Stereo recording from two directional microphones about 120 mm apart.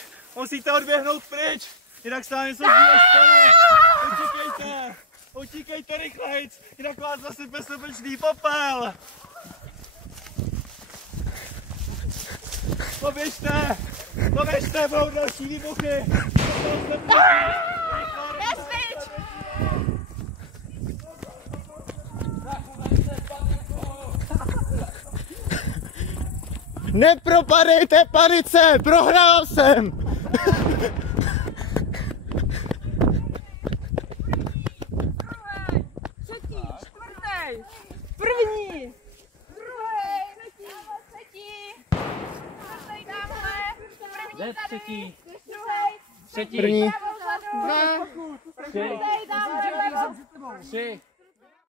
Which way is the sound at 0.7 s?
30° right (ahead or behind).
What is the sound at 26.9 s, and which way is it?
Speech, 55° left (ahead or behind).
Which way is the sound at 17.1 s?
40° right (ahead or behind).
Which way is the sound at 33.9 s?
10° right (ahead or behind).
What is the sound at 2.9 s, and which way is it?
Speech, 60° right (ahead or behind).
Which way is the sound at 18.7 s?
10° right (ahead or behind).